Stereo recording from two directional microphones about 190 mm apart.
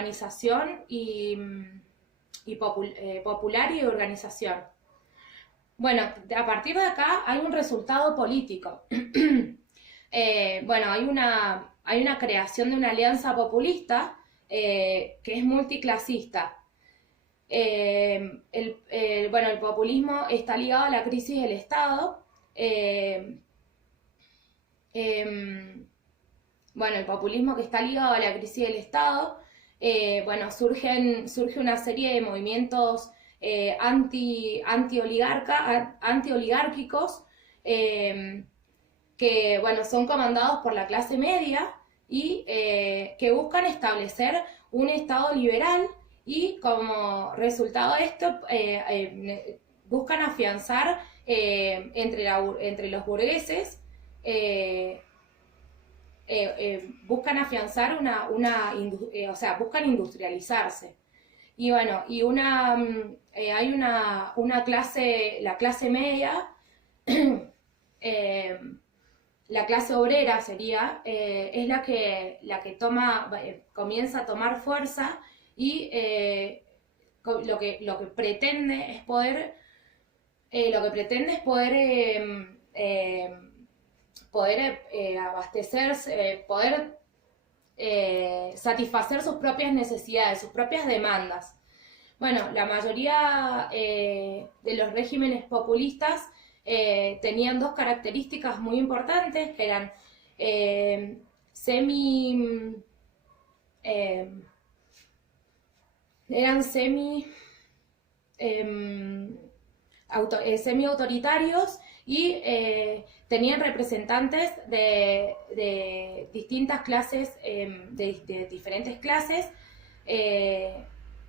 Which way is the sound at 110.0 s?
20° left (ahead or behind).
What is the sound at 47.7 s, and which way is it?
A woman's voice, 20° left (ahead or behind).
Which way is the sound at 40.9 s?
20° left (ahead or behind).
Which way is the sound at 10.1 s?
20° left (ahead or behind).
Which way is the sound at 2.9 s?
20° left (ahead or behind).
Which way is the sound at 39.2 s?
15° left (ahead or behind).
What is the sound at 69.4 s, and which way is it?
A woman's voice, 20° left (ahead or behind).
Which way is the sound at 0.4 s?
25° left (ahead or behind).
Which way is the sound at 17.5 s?
20° left (ahead or behind).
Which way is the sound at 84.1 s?
20° left (ahead or behind).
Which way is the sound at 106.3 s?
20° left (ahead or behind).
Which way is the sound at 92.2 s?
20° left (ahead or behind).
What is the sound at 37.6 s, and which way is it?
A woman's voice, 20° left (ahead or behind).